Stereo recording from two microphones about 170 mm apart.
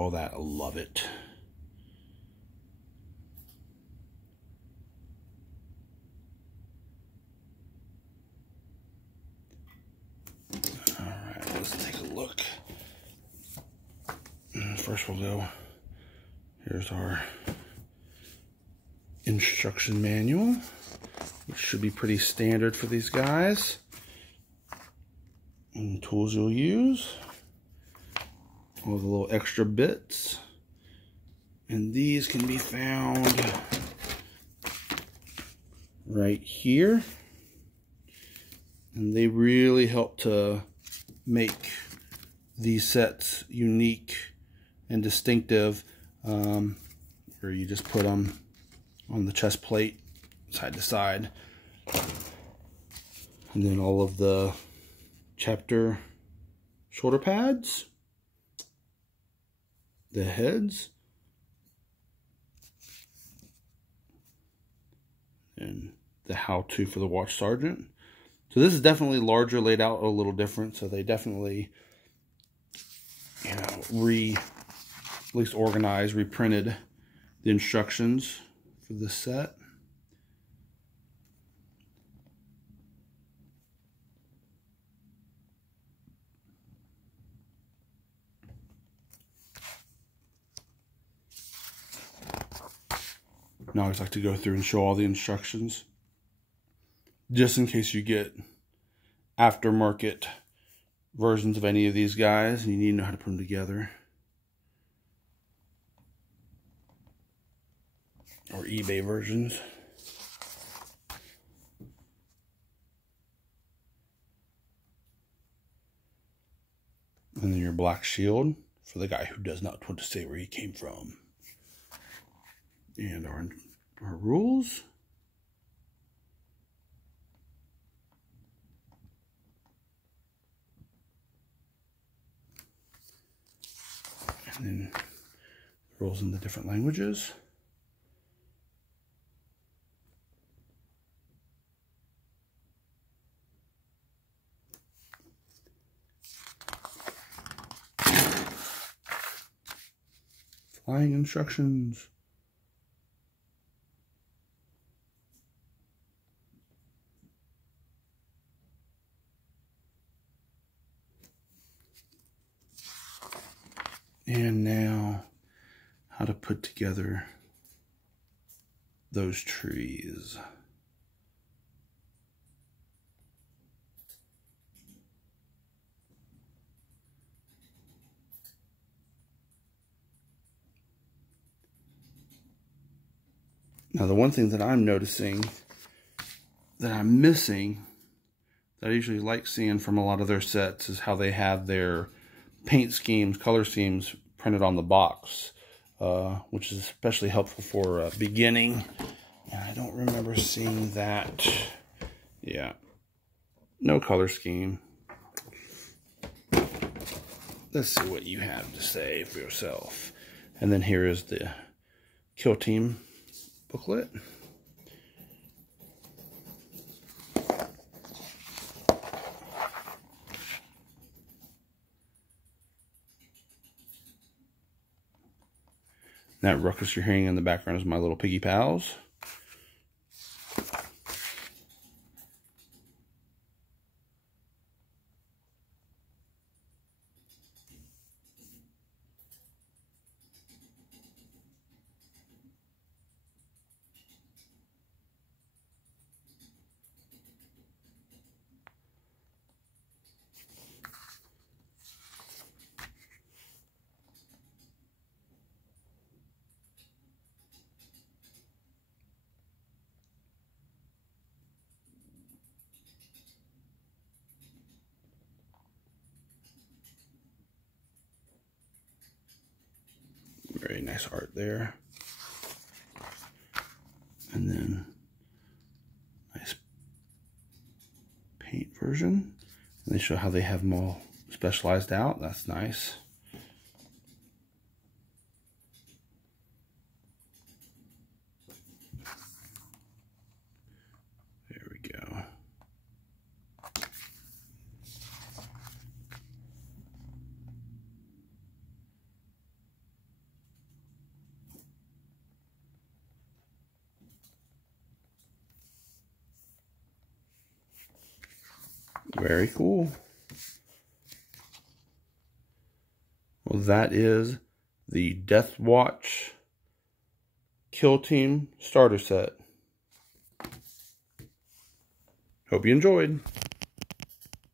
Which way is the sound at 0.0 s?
10° left (ahead or behind).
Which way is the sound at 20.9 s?
25° left (ahead or behind).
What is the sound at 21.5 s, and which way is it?
Speech, 10° left (ahead or behind).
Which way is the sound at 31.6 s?
10° left (ahead or behind).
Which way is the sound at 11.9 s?
30° left (ahead or behind).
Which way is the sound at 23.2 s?
10° left (ahead or behind).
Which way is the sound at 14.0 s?
10° left (ahead or behind).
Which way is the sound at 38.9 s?
10° left (ahead or behind).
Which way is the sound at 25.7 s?
5° left (ahead or behind).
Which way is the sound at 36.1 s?
10° left (ahead or behind).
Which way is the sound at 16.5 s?
10° left (ahead or behind).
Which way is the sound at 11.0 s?
10° left (ahead or behind).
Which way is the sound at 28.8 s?
5° left (ahead or behind).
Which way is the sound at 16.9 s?
5° left (ahead or behind).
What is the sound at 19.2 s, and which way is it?
Speech, 10° left (ahead or behind).